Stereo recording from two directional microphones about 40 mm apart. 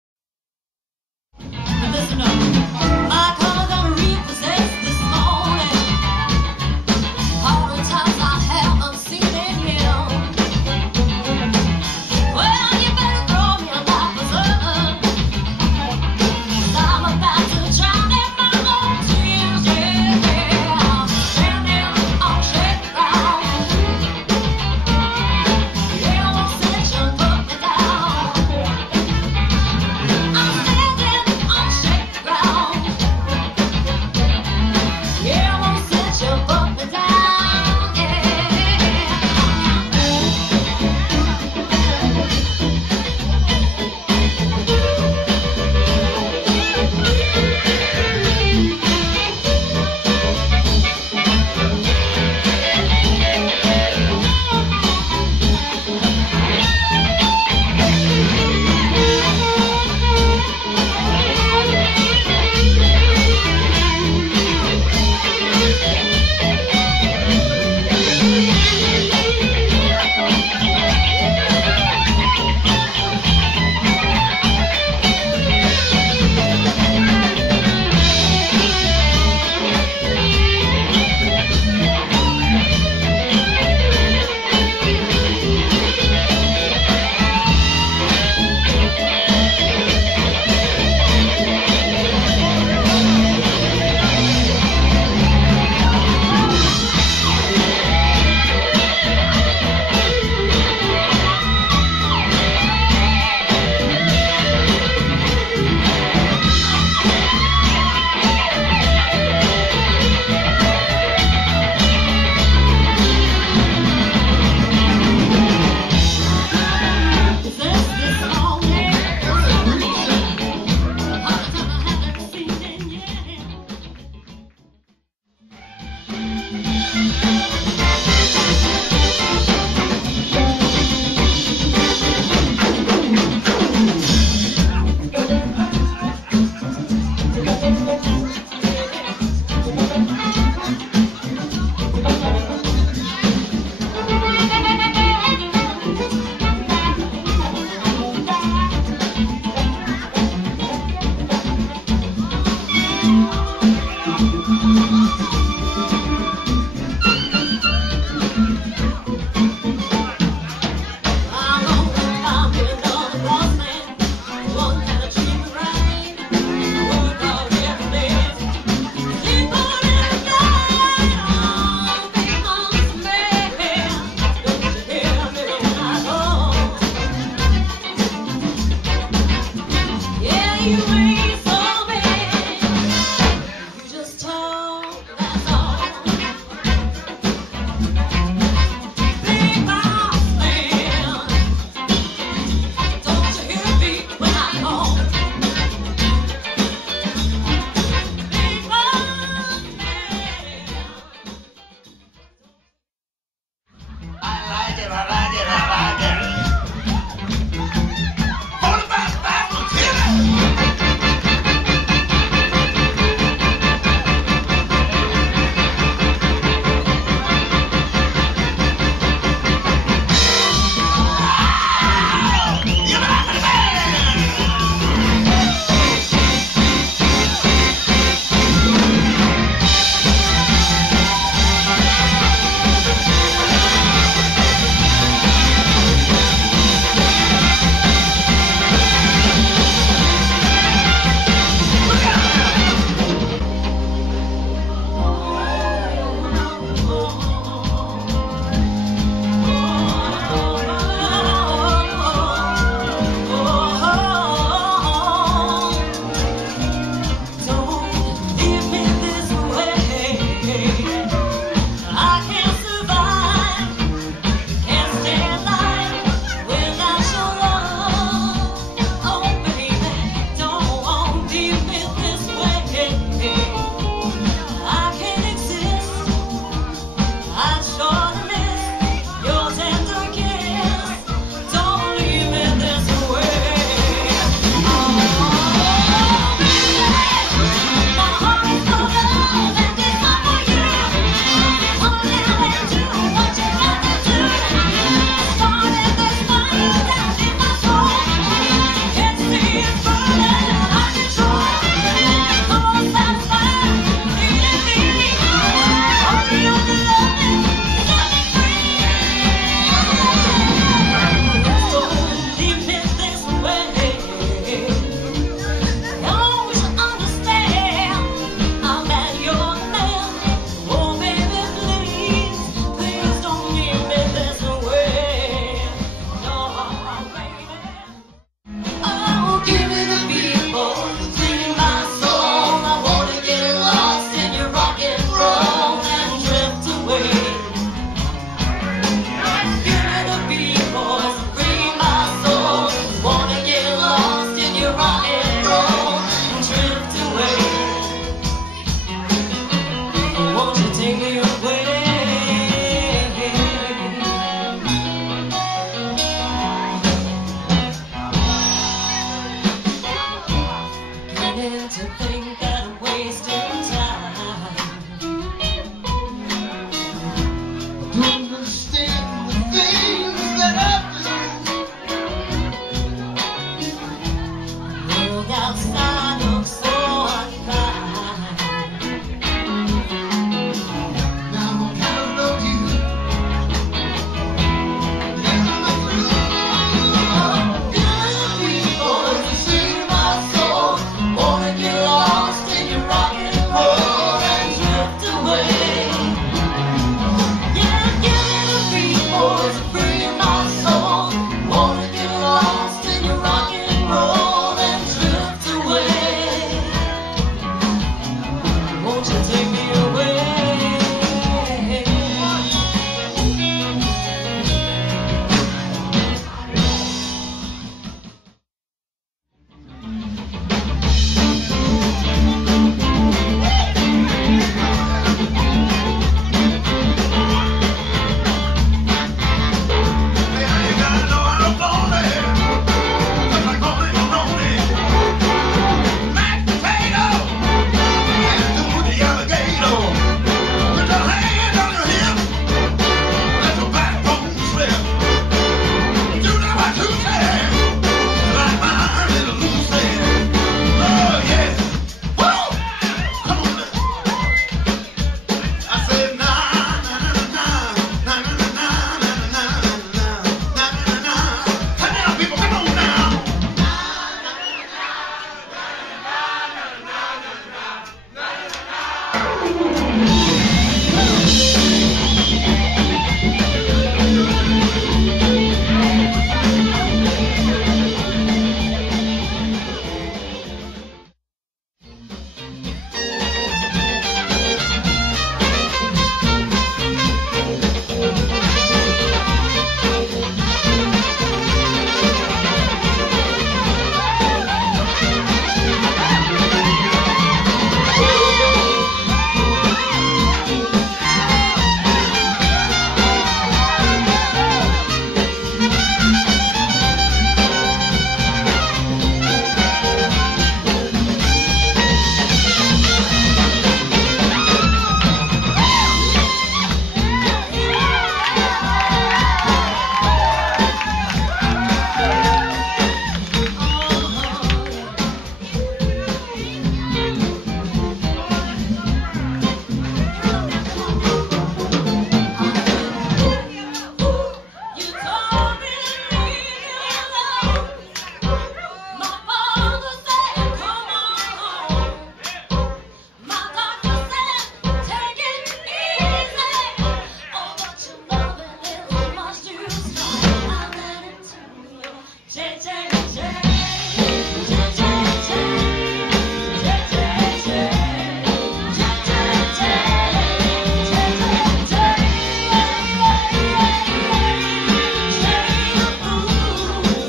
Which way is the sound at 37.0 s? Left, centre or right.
Right.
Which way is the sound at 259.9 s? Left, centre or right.
Right.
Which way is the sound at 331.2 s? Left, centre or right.
Right.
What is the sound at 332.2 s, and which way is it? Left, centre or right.
Music, right.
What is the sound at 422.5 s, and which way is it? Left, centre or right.
Music, right.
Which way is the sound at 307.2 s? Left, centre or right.
Right.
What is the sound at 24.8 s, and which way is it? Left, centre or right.
Music, right.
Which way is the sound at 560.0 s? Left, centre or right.
Right.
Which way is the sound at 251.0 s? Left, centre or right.
Right.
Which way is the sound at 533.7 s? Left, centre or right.
Right.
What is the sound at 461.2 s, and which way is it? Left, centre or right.
Music, right.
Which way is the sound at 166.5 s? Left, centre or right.
Right.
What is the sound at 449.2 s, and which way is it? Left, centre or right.
Music, right.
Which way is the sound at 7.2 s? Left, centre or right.
Right.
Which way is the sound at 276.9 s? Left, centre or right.
Right.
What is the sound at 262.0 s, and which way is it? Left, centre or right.
Music, right.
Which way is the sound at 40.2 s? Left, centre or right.
Centre.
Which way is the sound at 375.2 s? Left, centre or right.
Right.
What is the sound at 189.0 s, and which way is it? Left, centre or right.
Music, right.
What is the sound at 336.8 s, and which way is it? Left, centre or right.
Music, right.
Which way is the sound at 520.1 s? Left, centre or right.
Centre.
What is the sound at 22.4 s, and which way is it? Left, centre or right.
Music, right.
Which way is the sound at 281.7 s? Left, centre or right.
Right.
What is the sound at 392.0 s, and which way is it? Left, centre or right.
Music, right.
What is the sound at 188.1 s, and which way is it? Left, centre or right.
Music, right.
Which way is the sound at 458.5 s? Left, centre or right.
Right.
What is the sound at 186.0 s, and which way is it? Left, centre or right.
Music, right.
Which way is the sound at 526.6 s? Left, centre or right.
Right.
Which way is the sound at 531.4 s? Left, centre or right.
Centre.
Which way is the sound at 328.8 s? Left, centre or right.
Right.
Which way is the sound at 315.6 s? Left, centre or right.
Right.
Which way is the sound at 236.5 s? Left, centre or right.
Right.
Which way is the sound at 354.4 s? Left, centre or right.
Right.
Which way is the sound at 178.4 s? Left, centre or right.
Right.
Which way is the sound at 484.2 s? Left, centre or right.
Right.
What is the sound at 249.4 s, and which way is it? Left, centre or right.
Music, right.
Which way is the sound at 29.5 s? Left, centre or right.
Right.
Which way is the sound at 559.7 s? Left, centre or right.
Right.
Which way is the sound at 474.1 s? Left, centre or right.
Centre.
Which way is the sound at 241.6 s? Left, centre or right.
Centre.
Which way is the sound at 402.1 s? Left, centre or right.
Right.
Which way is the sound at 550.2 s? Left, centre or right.
Centre.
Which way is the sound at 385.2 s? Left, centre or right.
Right.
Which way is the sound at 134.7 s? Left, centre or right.
Right.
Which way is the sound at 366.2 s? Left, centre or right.
Right.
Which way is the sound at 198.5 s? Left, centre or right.
Right.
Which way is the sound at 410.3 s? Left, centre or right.
Right.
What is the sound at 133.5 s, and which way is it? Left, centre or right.
Music, centre.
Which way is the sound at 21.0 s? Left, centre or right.
Right.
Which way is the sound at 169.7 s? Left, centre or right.
Right.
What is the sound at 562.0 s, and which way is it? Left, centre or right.
Music, right.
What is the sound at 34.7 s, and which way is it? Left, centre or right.
Music, right.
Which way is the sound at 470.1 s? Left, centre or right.
Right.